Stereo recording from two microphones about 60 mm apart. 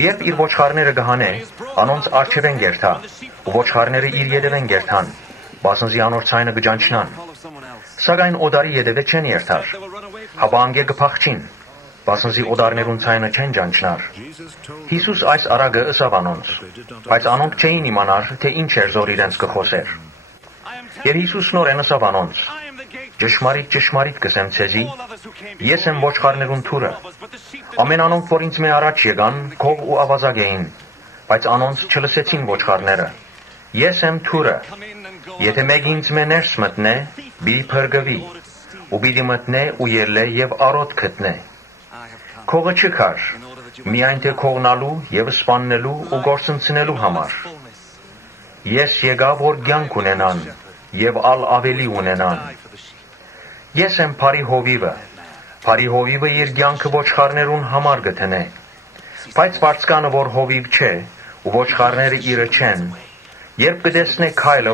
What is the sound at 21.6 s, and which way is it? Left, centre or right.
A man's voice, right.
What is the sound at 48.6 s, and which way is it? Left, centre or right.
Speech, right.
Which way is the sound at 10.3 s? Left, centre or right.
Right.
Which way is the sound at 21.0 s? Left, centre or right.
Right.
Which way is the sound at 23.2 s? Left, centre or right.
Right.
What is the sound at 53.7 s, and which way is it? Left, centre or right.
Speech, right.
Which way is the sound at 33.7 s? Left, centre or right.
Right.